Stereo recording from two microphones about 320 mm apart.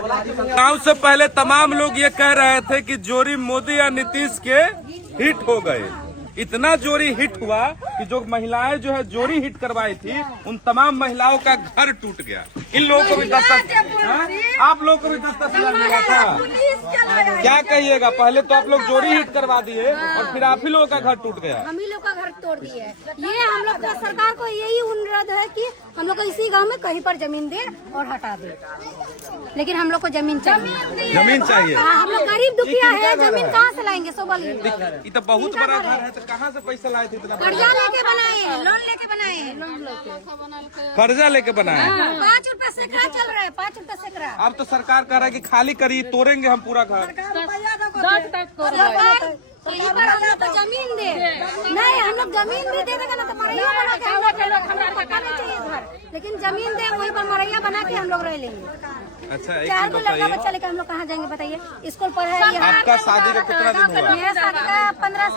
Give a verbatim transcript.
चुनाव से पहले तमाम लोग ये कह रहे थे कि जोरी मोदी या नीतीश के हिट हो गए। इतना जोरी हिट हुआ कि जो महिलाएं जो है जोरी हिट करवाई थी उन तमाम महिलाओं का घर टूट गया। इन लोगों को भी दस दस आप लोगों को भी दस दस हजार मिला था। क्या कहिएगा, पहले तो आप लोग जोरी हिट करवा दिए और फिर आप ही लोगों का घर टूट गया। हम ही लोग का घर तोड़ दिए। ये हम लोग का सरकार को यही अनुरोध है कि हम लोग को इसी गांव में कहीं पर जमीन दे और हटा दे, लेकिन हम लोग को जमीन चाहिए। जमीन चाहिए। हम लोग गरीब दुखिया है, जमीन कहाँ से लाएंगे? सोबल ये तो बहुत बड़ा घर है, तो कहाँ से पैसा लाए थे? इतना कर्जा लेके बनाए, लोन लेके बनाए, कर्जा लेके बनाए। पाँच रुपए सैकड़ा चल रहा है, पाँच रुपए सैकड़ा। अब तो सरकार कह रहा है कि खाली करिए, तोड़ेंगे हम पूरा घर। तो इस बार हम लोग तो जमीन दे, नहीं हम लोग जमीन भी दे देंगे ना तो मरैया बना के हम लोग पक्का नहीं चाहिए घर, लेकिन जमीन दे वही पर मरैया बना के हम लोग रह लेंगे। अच्छा, चार को लड़का बच्चा लेकर हम लोग कहाँ जाएंगे बताइए? स्कूल पढ़े। आपका शादी का कितना दिन हुआ? शादी का पंद्रह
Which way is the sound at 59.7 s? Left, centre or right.
Centre.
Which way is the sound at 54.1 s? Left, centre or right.
Left.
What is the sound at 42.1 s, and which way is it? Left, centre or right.
Speech, right.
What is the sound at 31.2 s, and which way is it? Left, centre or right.
Speech, left.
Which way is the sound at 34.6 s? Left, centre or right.
Left.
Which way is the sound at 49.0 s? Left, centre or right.
Centre.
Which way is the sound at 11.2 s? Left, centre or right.
Centre.